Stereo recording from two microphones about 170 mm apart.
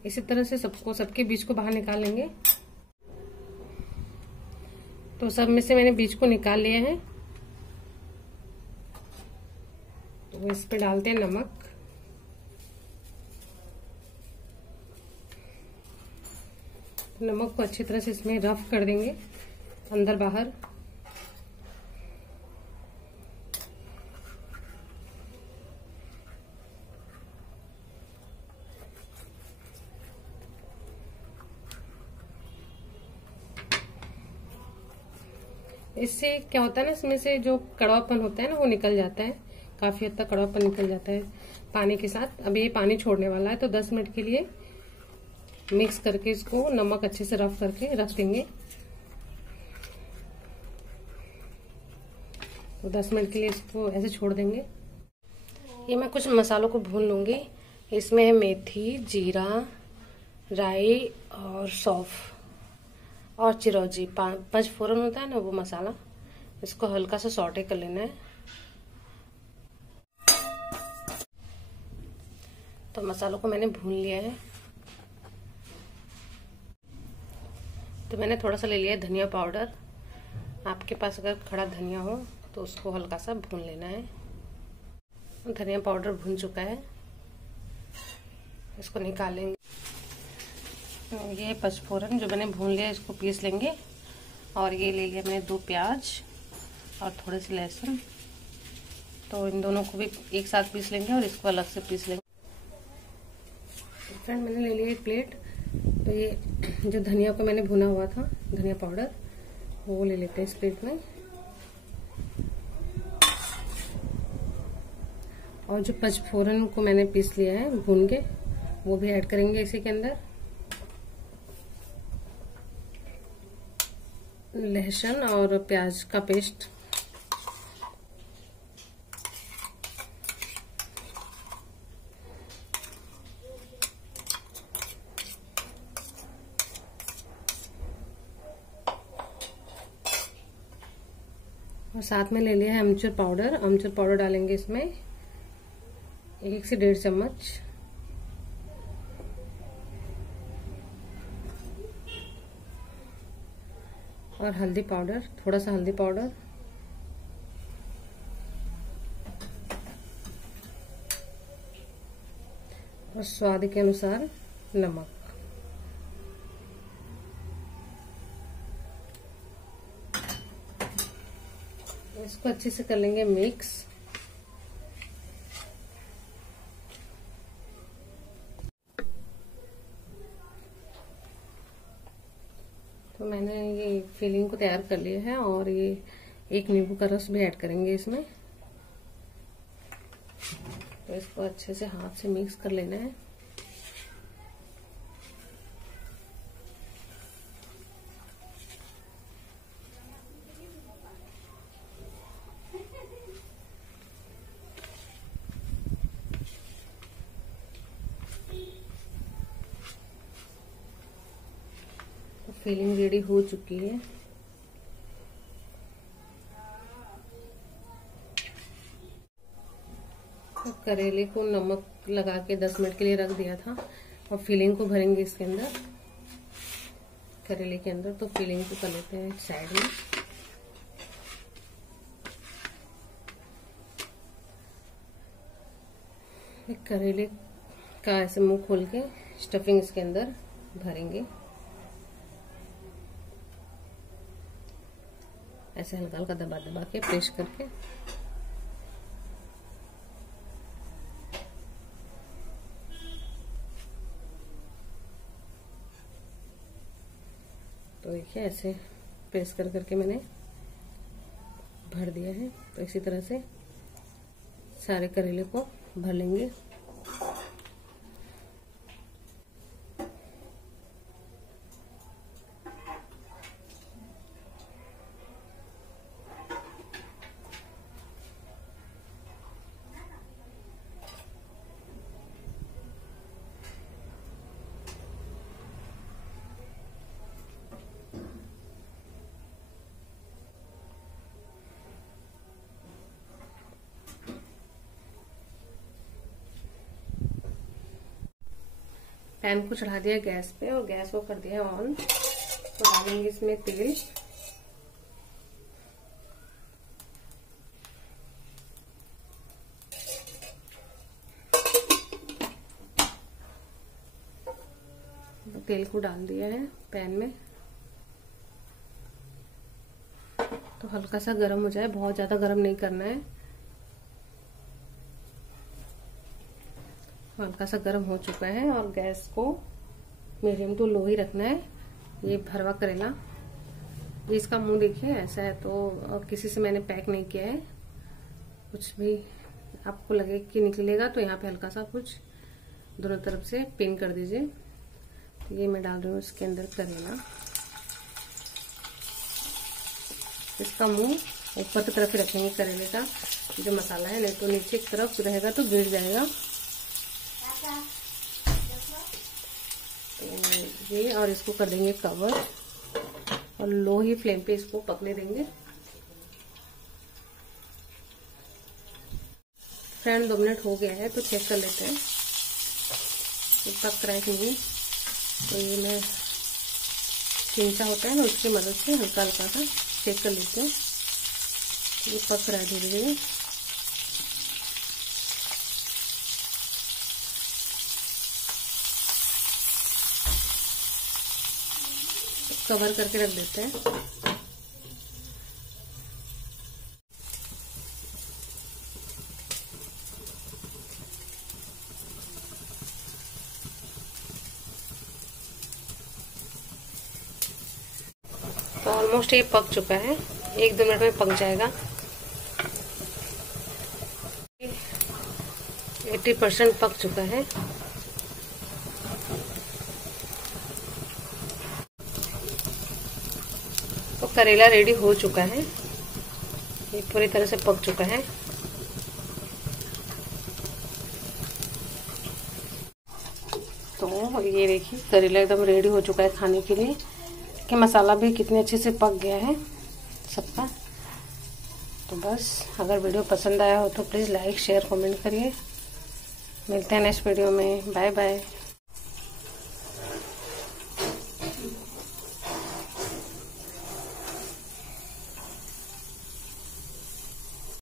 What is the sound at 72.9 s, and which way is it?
A woman's voice, 10° right (ahead or behind).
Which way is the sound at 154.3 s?
70° left (ahead or behind).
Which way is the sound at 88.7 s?
5° right (ahead or behind).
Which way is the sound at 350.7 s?
90° right.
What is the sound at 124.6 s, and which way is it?
Speech, 90° left.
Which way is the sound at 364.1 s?
75° right (ahead or behind).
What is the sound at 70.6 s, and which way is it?
Music, 20° left (ahead or behind).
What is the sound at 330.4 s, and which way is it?
A woman's voice, 35° right (ahead or behind).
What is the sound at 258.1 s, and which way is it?
Speech, 75° left (ahead or behind).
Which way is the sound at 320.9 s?
75° right (ahead or behind).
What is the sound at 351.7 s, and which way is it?
Speech, 75° right (ahead or behind).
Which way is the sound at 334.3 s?
80° right.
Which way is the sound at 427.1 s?
5° right (ahead or behind).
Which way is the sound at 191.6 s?
60° left (ahead or behind).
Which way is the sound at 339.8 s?
80° right.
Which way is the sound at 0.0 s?
70° left (ahead or behind).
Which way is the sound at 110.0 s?
75° left (ahead or behind).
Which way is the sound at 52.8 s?
60° left (ahead or behind).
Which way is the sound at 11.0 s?
70° left (ahead or behind).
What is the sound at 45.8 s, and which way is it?
A woman's voice, 60° left (ahead or behind).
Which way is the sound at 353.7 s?
65° right (ahead or behind).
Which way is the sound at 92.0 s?
5° right (ahead or behind).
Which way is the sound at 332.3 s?
80° right.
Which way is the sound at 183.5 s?
65° left (ahead or behind).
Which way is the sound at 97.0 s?
20° right (ahead or behind).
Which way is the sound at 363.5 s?
55° right (ahead or behind).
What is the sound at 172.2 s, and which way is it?
A woman's voice, 70° left (ahead or behind).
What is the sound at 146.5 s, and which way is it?
A woman's voice, 90° left.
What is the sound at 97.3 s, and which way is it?
Speech, centre (ahead or behind).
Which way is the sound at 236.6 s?
80° left.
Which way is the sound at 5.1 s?
60° left (ahead or behind).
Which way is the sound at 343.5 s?
75° right (ahead or behind).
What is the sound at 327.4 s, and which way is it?
A woman's voice, 60° right (ahead or behind).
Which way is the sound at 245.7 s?
65° left (ahead or behind).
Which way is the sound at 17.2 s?
65° left (ahead or behind).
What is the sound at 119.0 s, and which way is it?
Speech, 90° left.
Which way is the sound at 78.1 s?
5° right (ahead or behind).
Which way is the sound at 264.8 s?
80° left.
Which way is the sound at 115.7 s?
65° left (ahead or behind).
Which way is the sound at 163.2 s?
75° left (ahead or behind).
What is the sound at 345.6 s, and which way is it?
Speech, 80° right.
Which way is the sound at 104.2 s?
70° left (ahead or behind).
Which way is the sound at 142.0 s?
65° left (ahead or behind).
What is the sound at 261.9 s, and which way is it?
A woman's voice, 80° left.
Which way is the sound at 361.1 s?
75° right (ahead or behind).